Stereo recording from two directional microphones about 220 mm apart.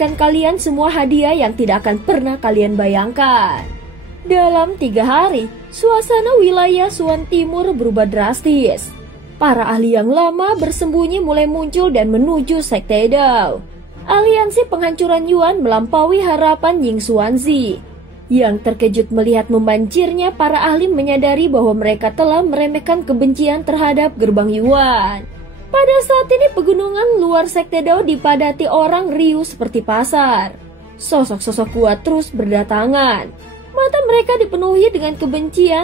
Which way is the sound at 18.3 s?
25° right (ahead or behind).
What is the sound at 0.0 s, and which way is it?
A woman's voice, 30° right (ahead or behind).